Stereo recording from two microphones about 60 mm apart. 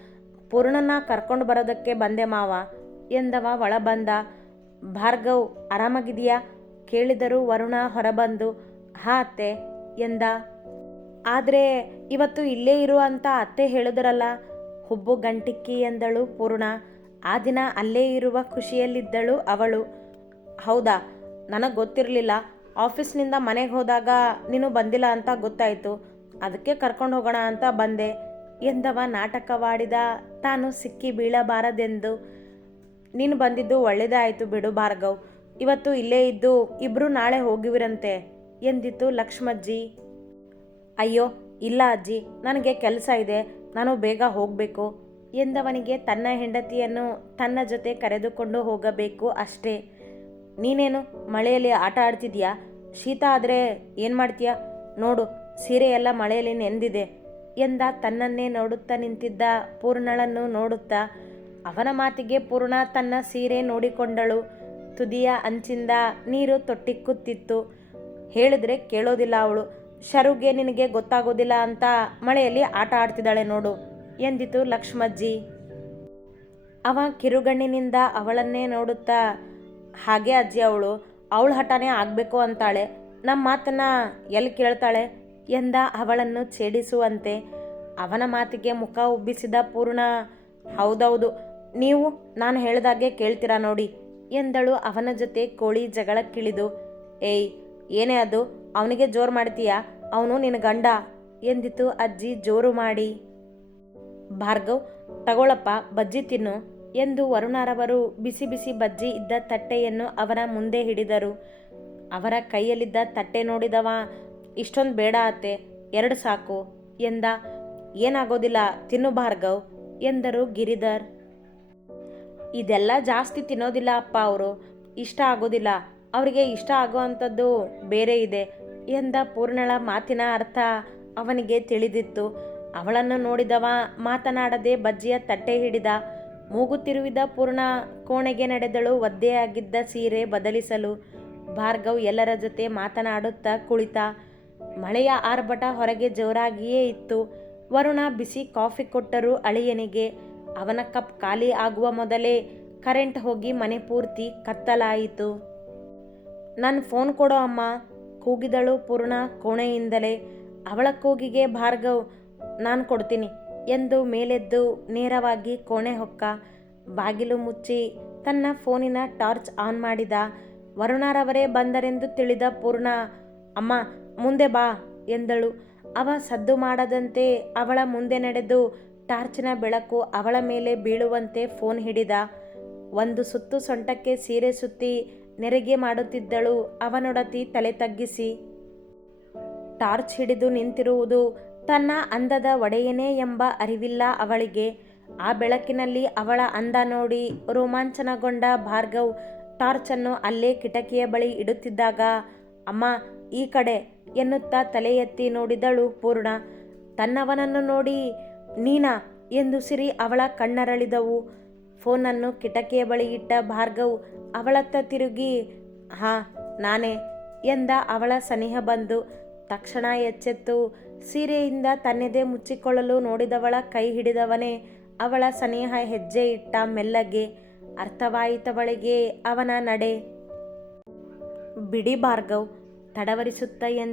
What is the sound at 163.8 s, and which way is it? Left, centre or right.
A woman's voice, left.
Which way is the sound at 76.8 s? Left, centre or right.
Left.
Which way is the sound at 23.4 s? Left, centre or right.
Left.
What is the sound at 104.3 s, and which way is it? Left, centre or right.
Speech, left.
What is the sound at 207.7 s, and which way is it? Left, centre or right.
A woman's voice, left.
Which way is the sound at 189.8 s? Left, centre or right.
Left.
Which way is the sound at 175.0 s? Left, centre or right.
Left.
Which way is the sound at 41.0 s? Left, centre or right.
Left.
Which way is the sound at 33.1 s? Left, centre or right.
Left.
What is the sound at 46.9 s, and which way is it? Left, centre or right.
A woman's voice, left.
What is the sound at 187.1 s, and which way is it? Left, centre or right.
Speech, left.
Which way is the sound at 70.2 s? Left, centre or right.
Left.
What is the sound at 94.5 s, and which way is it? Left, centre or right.
Speech, centre.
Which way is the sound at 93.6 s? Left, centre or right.
Left.